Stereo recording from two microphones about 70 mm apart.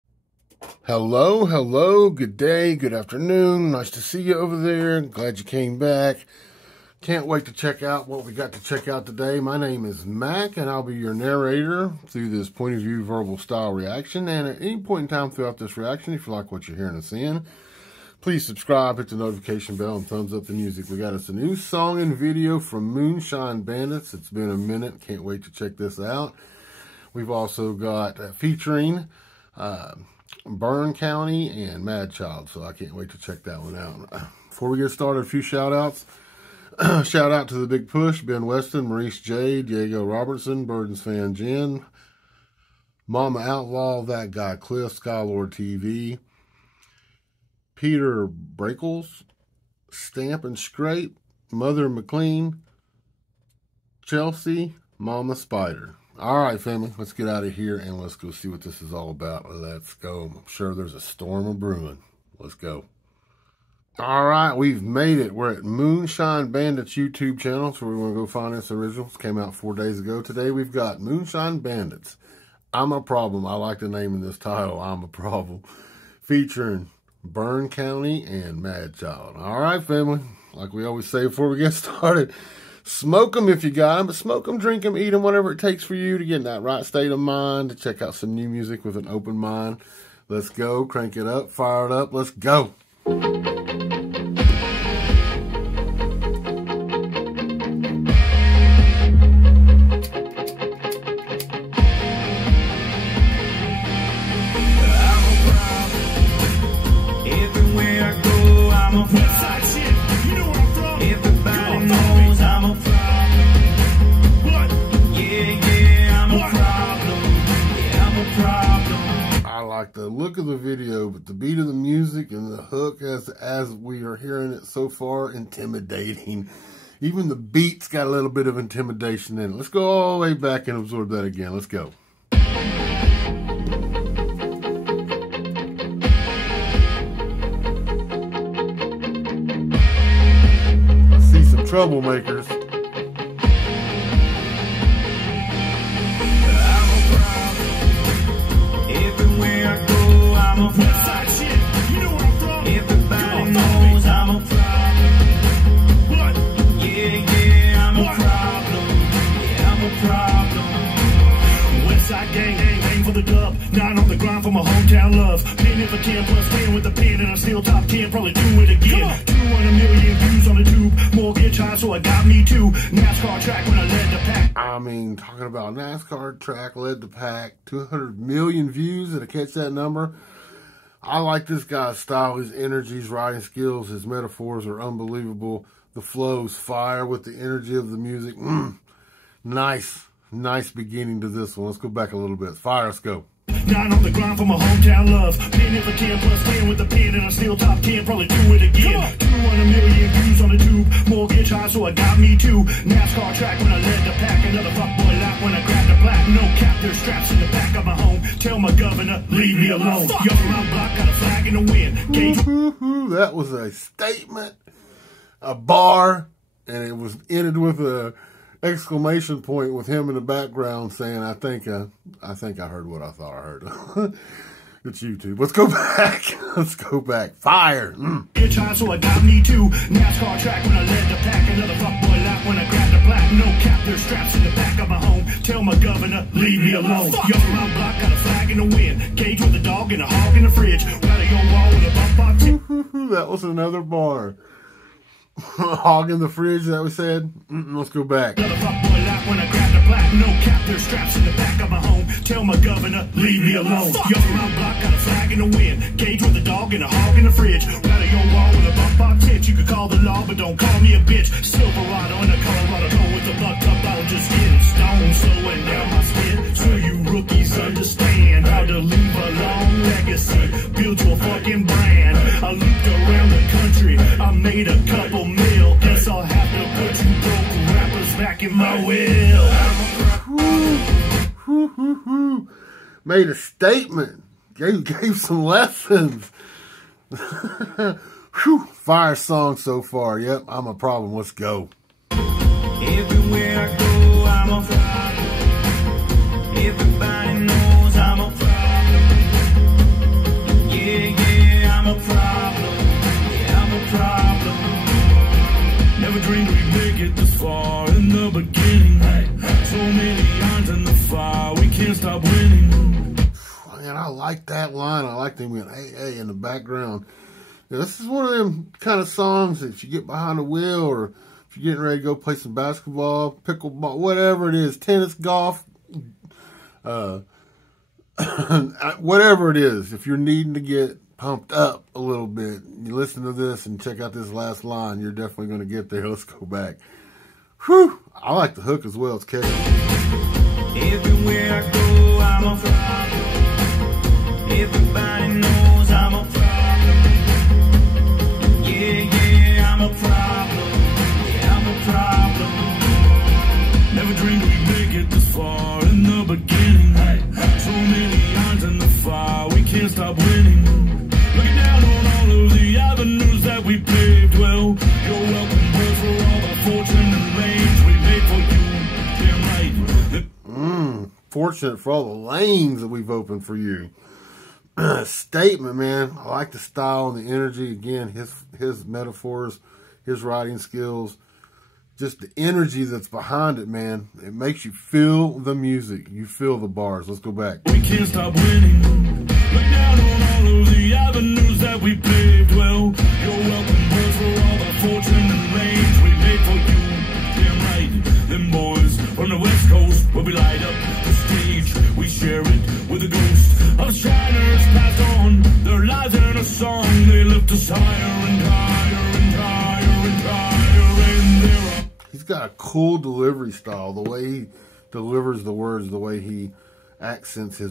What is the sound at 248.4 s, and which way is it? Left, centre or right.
Speech, left.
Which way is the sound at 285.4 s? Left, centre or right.
Right.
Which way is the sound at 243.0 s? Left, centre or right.
Right.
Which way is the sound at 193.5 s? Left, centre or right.
Left.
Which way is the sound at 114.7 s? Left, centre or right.
Left.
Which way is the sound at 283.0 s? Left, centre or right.
Right.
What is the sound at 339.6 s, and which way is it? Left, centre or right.
Music, left.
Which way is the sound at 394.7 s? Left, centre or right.
Left.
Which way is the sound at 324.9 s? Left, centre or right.
Right.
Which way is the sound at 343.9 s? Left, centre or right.
Left.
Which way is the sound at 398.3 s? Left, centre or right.
Left.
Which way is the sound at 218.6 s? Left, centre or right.
Right.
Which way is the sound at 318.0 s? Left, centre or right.
Right.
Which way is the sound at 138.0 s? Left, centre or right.
Left.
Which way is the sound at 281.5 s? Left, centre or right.
Right.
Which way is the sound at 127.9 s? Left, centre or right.
Right.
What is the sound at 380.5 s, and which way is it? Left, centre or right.
Speech, right.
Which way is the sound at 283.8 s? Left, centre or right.
Right.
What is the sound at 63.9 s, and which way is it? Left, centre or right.
Speech, centre.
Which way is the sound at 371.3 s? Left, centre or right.
Right.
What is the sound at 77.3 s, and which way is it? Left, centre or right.
Speech, right.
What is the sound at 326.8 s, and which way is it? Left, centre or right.
Speech, right.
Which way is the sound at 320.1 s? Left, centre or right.
Right.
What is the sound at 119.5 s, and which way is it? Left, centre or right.
Speech, right.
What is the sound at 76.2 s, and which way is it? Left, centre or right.
Speech, right.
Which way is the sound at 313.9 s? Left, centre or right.
Right.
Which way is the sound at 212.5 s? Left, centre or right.
Right.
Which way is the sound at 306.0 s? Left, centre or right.
Left.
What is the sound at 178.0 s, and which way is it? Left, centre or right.
Speech, right.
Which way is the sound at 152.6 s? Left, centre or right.
Left.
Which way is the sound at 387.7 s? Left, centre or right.
Left.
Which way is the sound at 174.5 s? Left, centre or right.
Right.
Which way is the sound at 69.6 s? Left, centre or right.
Right.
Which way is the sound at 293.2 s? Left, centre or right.
Left.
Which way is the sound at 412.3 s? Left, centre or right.
Right.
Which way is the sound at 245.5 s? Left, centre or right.
Right.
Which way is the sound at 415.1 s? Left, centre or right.
Right.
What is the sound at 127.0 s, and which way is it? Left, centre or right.
Speech, right.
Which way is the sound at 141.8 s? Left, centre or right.
Right.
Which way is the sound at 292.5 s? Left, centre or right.
Right.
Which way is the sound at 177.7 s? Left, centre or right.
Right.